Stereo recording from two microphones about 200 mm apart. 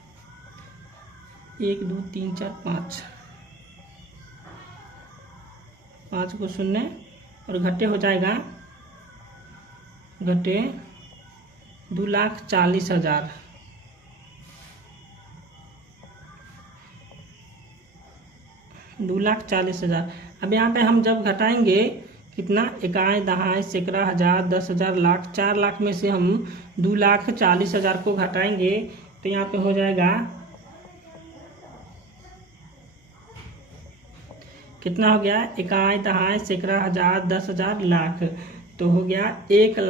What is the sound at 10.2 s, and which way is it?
Speech, 50° right (ahead or behind).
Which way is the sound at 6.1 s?
50° right (ahead or behind).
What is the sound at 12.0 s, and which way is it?
Speech, 50° right (ahead or behind).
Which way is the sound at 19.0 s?
45° right (ahead or behind).